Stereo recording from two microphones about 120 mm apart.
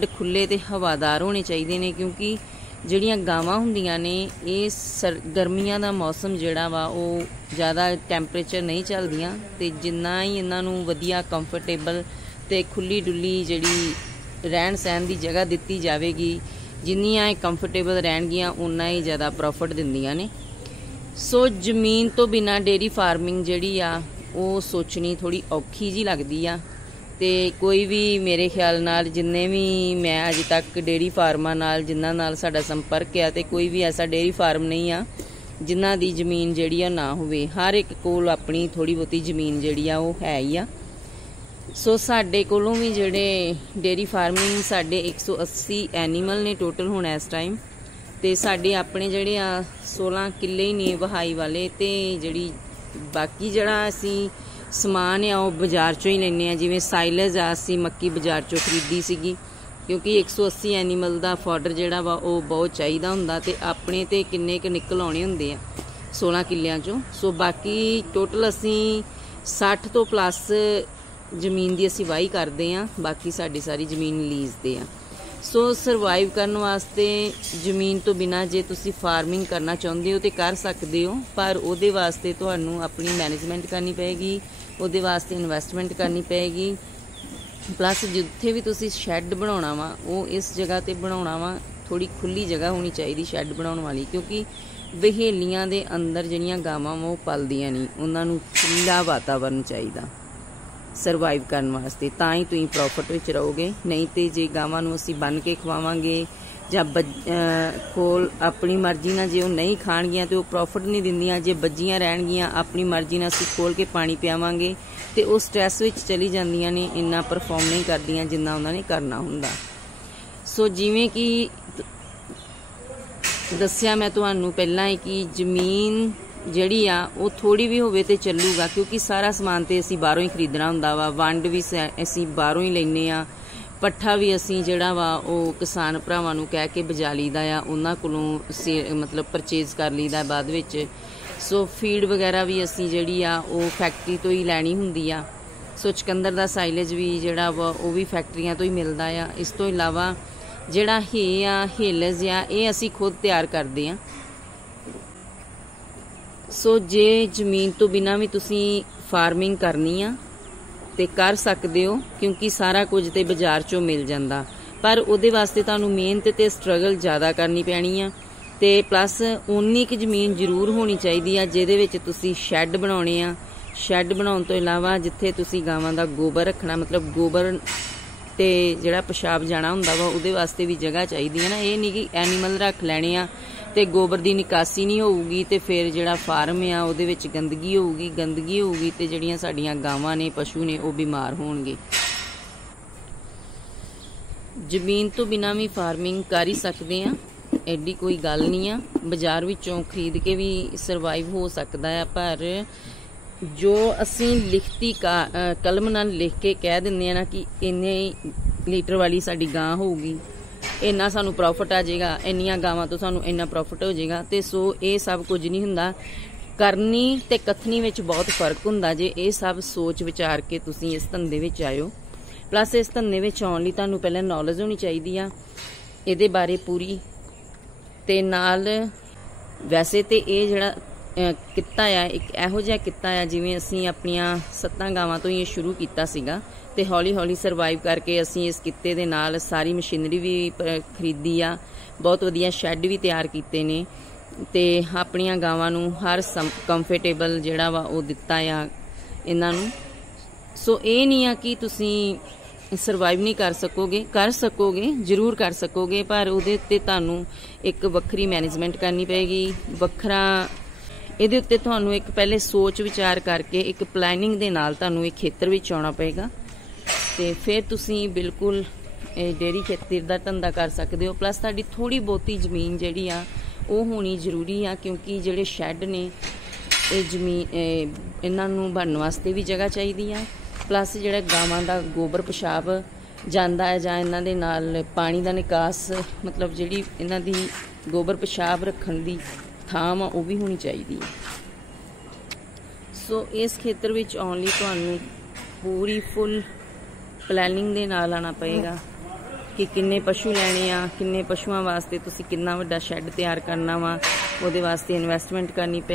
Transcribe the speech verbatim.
खुले ते हवादार होने चाहिए ने, क्योंकि ਜਿਹੜੀਆਂ ਗਾਵਾਂ ਹੁੰਦੀਆਂ ਨੇ ਇਹ ਸਰ ਗਰਮੀਆਂ ਦਾ ਮੌਸਮ ਜਿਹੜਾ ਵਾ ਉਹ ਜ਼ਿਆਦਾ ਟੈਂਪਰੇਚਰ ਨਹੀਂ ਚੱਲਦੀਆਂ, ਤੇ ਜਿੰਨਾ ਹੀ ਇਹਨਾਂ ਨੂੰ ਵਧੀਆ ਕੰਫਰਟੇਬਲ ਤੇ ਖੁੱਲੀ ਡੁੱਲੀ ਜਿਹੜੀ ਰਹਿਣ ਸਹਿਣ ਦੀ ਜਗ੍ਹਾ ਦਿੱਤੀ ਜਾਵੇਗੀ, ਜਿੰਨੀਆਂ ਇਹ ਕੰਫਰਟੇਬਲ ਰਹਿਣਗੀਆਂ ਉਨਾ ਹੀ ਜ਼ਿਆਦਾ ਪ੍ਰੋਫਿਟ ਦਿੰਦੀਆਂ ਨੇ। ਸੋ ਜ਼ਮੀਨ ਤੋਂ ਬਿਨਾਂ ਡੇਰੀ ਫਾਰਮਿੰਗ ਜਿਹੜੀ ਆ ਉਹ ਸੋਚਣੀ ਥੋੜੀ ਔਖੀ ਜੀ ਲੱਗਦੀ ਆ, ਤੇ ਕੋਈ ਵੀ ਮੇਰੇ ਖਿਆਲ ਨਾਲ ਜਿੰਨੇ ਵੀ ਮੈਂ ਅਜੇ ਤੱਕ ਡੇਰੀ ਫਾਰਮਾਂ ਨਾਲ ਜਿਨ੍ਹਾਂ ਨਾਲ ਸਾਡਾ ਸੰਪਰਕ ਆ, ਤੇ ਕੋਈ ਵੀ ਐਸਾ ਡੇਰੀ ਫਾਰਮ ਨਹੀਂ ਆ ਜਿਨ੍ਹਾਂ ਦੀ ਜ਼ਮੀਨ ਜਿਹੜੀ ਆ ਨਾ ਹੋਵੇ। ਹਰ ਇੱਕ ਕੋਲ ਆਪਣੀ ਥੋੜੀ ਬਹੁਤੀ ਜ਼ਮੀਨ ਜਿਹੜੀ ਆ ਉਹ ਹੈ ਹੀ ਆ। ਸੋ ਸਾਡੇ ਕੋਲੋਂ ਵੀ ਜਿਹੜੇ ਡੇਰੀ ਫਾਰਮਿੰਗ ਸਾਡੇ ਇੱਕ ਸੌ अस्सी ਐਨੀਮਲ ਨੇ ਟੋਟਲ ਹੁਣ ਇਸ ਟਾਈਮ, ਤੇ ਸਾਡੇ ਆਪਣੇ ਜਿਹੜੇ ਆ सोलह ਕਿੱਲੇ ਹੀ ਨੇ ਵਹਾਈ ਵਾਲੇ, ਤੇ ਜਿਹੜੀ ਬਾਕੀ ਜਿਹੜਾ ਅਸੀਂ ਸਮਾਨ ਆ ਉਹ ਬਾਜ਼ਾਰ ਚੋਂ ਹੀ ਲੈਂਦੇ ਹਾਂ। ਜਿਵੇਂ ਸਾਈਲੇਜ ਆ ਅਸੀਂ ਮੱਕੀ ਬਾਜ਼ਾਰ ਚੋਂ ਖਰੀਦੀ ਸੀਗੀ, ਕਿਉਂਕਿ ਇੱਕ ਸੌ अस्सी ਐਨੀਮਲ ਦਾ ਫੋਡਰ ਜਿਹੜਾ ਵਾ ਉਹ ਬਹੁਤ ਚਾਹੀਦਾ ਹੁੰਦਾ, ਤੇ ਆਪਣੇ ਤੇ ਕਿੰਨੇ ਕੁ ਨਿਕਲ ਆਉਣੇ ਹੁੰਦੇ ਆ सोलह ਕਿੱਲਿਆਂ ਚੋਂ। ਸੋ ਬਾਕੀ ਟੋਟਲ ਅਸੀਂ साठ ਤੋਂ ਪਲੱਸ ਜ਼ਮੀਨ ਦੀ ਅਸੀਂ ਵਾਹੀ ਕਰਦੇ ਹਾਂ, ਬਾਕੀ ਸਾਡੀ ਸਾਰੀ ਜ਼ਮੀਨ ਲੀਜ਼ ਤੇ ਆ। ਸੋ ਸਰਵਾਈਵ ਕਰਨ ਵਾਸਤੇ ਜ਼ਮੀਨ ਤੋਂ ਬਿਨਾਂ ਜੇ ਤੁਸੀਂ ਫਾਰਮਿੰਗ ਕਰਨਾ ਚਾਹੁੰਦੇ ਹੋ ਤੇ ਕਰ ਸਕਦੇ ਹੋ, ਪਰ ਉਹਦੇ ਵਾਸਤੇ ਤੁਹਾਨੂੰ ਆਪਣੀ ਮੈਨੇਜਮੈਂਟ ਕਰਨੀ ਪਏਗੀ, ਉਹਦੇ ਵਾਸਤੇ ਇਨਵੈਸਟਮੈਂਟ ਕਰਨੀ ਪਏਗੀ। ਪਲੱਸ ਜਿੱਥੇ ਵੀ ਤੁਸੀਂ ਸ਼ੈੱਡ ਬਣਾਉਣਾ ਵਾ ਉਹ ਇਸ ਜਗ੍ਹਾ ਤੇ ਬਣਾਉਣਾ ਵਾ, ਥੋੜੀ ਖੁੱਲੀ ਜਗ੍ਹਾ ਹੋਣੀ ਚਾਹੀਦੀ ਸ਼ੈੱਡ ਬਣਾਉਣ ਵਾਲੀ, ਕਿਉਂਕਿ ਵਹੇਲੀਆਂ ਦੇ ਅੰਦਰ ਜਿਹੜੀਆਂ ਗਾਵਾਂ ਵਾ ਉਹ ਪਲਦੀਆਂ ਨਹੀਂ, ਉਹਨਾਂ ਨੂੰ ਖੁੱਲਾ ਵਾਤਾਵਰਨ ਚਾਹੀਦਾ ਸਰਵਾਈਵ ਕਰਨ ਵਾਸਤੇ, ਤਾਂ ਹੀ ਤੁਸੀਂ ਪ੍ਰੋਫਿਟ ਵਿੱਚ ਰਹੋਗੇ। ਨਹੀਂ ਤੇ ਜੇ ਗਾਵਾਂ ਨੂੰ ਅਸੀਂ ਬੰਨ ਕੇ ਖਵਾਵਾਂਗੇ ਜਾਂ ਕੋਲ ਆਪਣੀ ਮਰਜ਼ੀ ਨਾਲ ਜੇ ਉਹ ਨਹੀਂ ਖਾਣਗੀਆਂ ਤੇ ਉਹ ਪ੍ਰੋਫਿਟ ਨਹੀਂ ਦਿੰਦੀਆਂ। ਜੇ ਬੱਜੀਆਂ ਰਹਿਣਗੀਆਂ ਆਪਣੀ ਮਰਜ਼ੀ ਨਾਲ ਅਸੀਂ ਖੋਲ ਕੇ ਪਾਣੀ ਪਿਆਵਾਂਗੇ ਤੇ ਉਹ ਸਟ੍ਰੈਸ ਵਿੱਚ ਚਲੀ ਜਾਂਦੀਆਂ ਨੇ, ਇੰਨਾ ਪਰਫਾਰਮ ਨਹੀਂ ਕਰਦੀਆਂ ਜਿੰਨਾ ਉਹਨਾਂ ਨੇ ਕਰਨਾ ਹੁੰਦਾ। ਸੋ ਜਿਵੇਂ ਕਿ ਦੱਸਿਆ ਮੈਂ ਤੁਹਾਨੂੰ ਪਹਿਲਾਂ ਹੀ ਕਿ ਜ਼ਮੀਨ ਜਿਹੜੀ ਆ ਉਹ ਥੋੜੀ ਵੀ ਹੋਵੇ ਤੇ ਚੱਲੂਗਾ, ਕਿਉਂਕਿ ਸਾਰਾ ਸਮਾਨ ਤੇ ਅਸੀਂ ਬਾਹਰੋਂ ਹੀ ਖਰੀਦਣਾ ਹੁੰਦਾ ਵਾ। ਵੰਡ ਵੀ ਅਸੀਂ ਬਾਹਰੋਂ ਹੀ ਲੈਂਦੇ ਆ, ਪੱਠਾ ਵੀ ਅਸੀਂ ਜਿਹੜਾ ਵਾ ਉਹ ਕਿਸਾਨ ਭਰਾਵਾਂ ਨੂੰ ਕਹਿ ਕੇ ਬਜਾ ਲਈਦਾ ਆ, ਉਹਨਾਂ ਕੋਲੋਂ ਮਤਲਬ ਪਰਚੇਜ਼ ਕਰ ਲਈਦਾ ਬਾਅਦ ਵਿੱਚ। ਸੋ ਫੀਡ ਵਗੈਰਾ ਵੀ ਅਸੀਂ ਜਿਹੜੀ ਆ ਉਹ ਫੈਕਟਰੀ ਤੋਂ ਹੀ ਲੈਣੀ ਹੁੰਦੀ ਆ। ਸੋ ਚੁਕੰਦਰ ਦਾ ਸਾਈਲੇਜ ਵੀ ਜਿਹੜਾ ਵਾ ਉਹ ਵੀ ਫੈਕਟਰੀਆਂ ਤੋਂ ਹੀ ਮਿਲਦਾ ਆ। ਇਸ ਤੋਂ ਇਲਾਵਾ ਜਿਹੜਾ ਹੈ ਆ ਹੇਲਜ਼ ਆ ਇਹ ਅਸੀਂ ਖੁਦ ਤਿਆਰ ਕਰਦੇ ਆ। सो जे जमीन तो बिना भी तुसी फार्मिंग करनी आ ते कर सकते हो, क्योंकि सारा कुछ तो बाजार चों मिल जाता, पर उहदे वास्ते तुहानूं मेहनत ते स्ट्रगल ज़्यादा करनी पैनी आ। ते प्लस उन्नी क जमीन जरूर होनी चाहिए आ जिहदे विच तुसी शैड बनाउणे आ। शैड बनाउण तो इलावा जिथे तुसी गावां दा गोबर रखना, मतलब गोबर ते जिहड़ा पेशाब जाना हुंदा वा उहदे वास्ते भी जगह चाहिदी है ना। ये नहीं कि एनीमल रख लैणे आ ते गोबर दी निकासी नहीं होऊगी ते फिर जिहड़ा फार्म आ उहदे विच गंदगी होऊगी गंदगी होऊगी ते जिहड़ियां साडीआं गावां ने पशु ने वो बीमार होणगे। जमीन तो बिना भी फार्मिंग कर ही सकते हैं, एडी कोई गल नहीं आ। बाजार विचों खरीद के भी सरवाइव हो सकता है, पर जो असी लिखती का कलम नाल लिख के कह दिंदे ना कि इन्ने लीटर वाली साडी गां होगी, इन्ना सानू प्रॉफिट आ जाएगा, इन्नियां गावां तो सानू इन्ना प्रॉफिट हो जाएगा, तो सो ये सब कुछ नहीं हुंदा। करनी ते कथनी विच बहुत फर्क हुंदा। जे ये सब सोच विचार के तुसीं इस धंधे विच आयो, प्लस इस धंधे विच आउण लई तुहानूं पहले नॉलेज होनी चाहिदी आ इहदे बारे पूरी। ते नाल वैसे तो ये जिहड़ा किता आ एक इहो जिहा किता आ जिवें असीं अपणियां सत्तां गावां तो ही शुरू कीता सीगा ते हौली हौली सरवाइव करके असीं इस किते दे नाल सारी मशीनरी भी खरीदी आ, बहुत वधिया शैड भी तैयार कीते ने ते अपणियां गावां नूं हर कंफर्टेबल जिहड़ा वा वो दित्ता आ इन्हां नूं। सो ये नहीं आ कि तुसीं सरवाइव नहीं कर सकोगे, कर सकोगे जरूर कर सकोगे, पर उहदे उत्ते तुहानूं एक वक्खरी मैनेजमेंट करनी पेगी, वक्खरा इहदे उत्ते तुहानूं एक पहले सोच विचार करके एक प्लैनिंग दे नाल तुहानूं एक खेतर विच आउणा पेगा ते फिर तुसीं बिल्कुल डेयरी खेती दा धंधा कर सकदे हो। प्लस तुहाडी थोड़ी बहुती जमीन जिहड़ी आ वो होनी जरूरी आ, क्योंकि जिहड़े शैड ने ये जमीन इन्हां नूं बनन वास्ते भी जगह चाहिदी आ, प्लस जिहड़ा गावां दा गोबर पेशाब जांदा है जां इन्हां दे नाल पानी दा निकास, मतलब जिहड़ी इन्हां दी गोबर पेशाब रखण दी थां आ वो भी होनी चाहिदी है। सो इस खेतर विच आउण लई तुहानूं पूरी फुल प्लैनिंग दे नाल आना पएगा कि किन्ने पशु लैणे आ, किन्ने पशुआं वास्ते तुसीं किन्ना वड्डा शैड तैयार करना वा, उहदे वास्ते इन्वेस्टमेंट करनी पे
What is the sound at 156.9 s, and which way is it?
A woman's voice, 5° left (ahead or behind).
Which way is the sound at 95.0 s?
5° right (ahead or behind).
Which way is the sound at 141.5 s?
5° left (ahead or behind).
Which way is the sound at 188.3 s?
5° left (ahead or behind).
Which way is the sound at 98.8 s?
25° left (ahead or behind).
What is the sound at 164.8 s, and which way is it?
Speech, 5° left (ahead or behind).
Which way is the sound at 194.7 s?
5° left (ahead or behind).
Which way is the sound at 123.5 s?
5° left (ahead or behind).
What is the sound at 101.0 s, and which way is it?
Speech, 20° left (ahead or behind).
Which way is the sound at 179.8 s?
25° left (ahead or behind).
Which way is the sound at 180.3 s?
5° left (ahead or behind).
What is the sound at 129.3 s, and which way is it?
Speech, 20° left (ahead or behind).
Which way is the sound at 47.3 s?
5° left (ahead or behind).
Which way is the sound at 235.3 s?
5° left (ahead or behind).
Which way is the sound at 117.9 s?
20° left (ahead or behind).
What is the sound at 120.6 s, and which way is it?
Speech, 5° left (ahead or behind).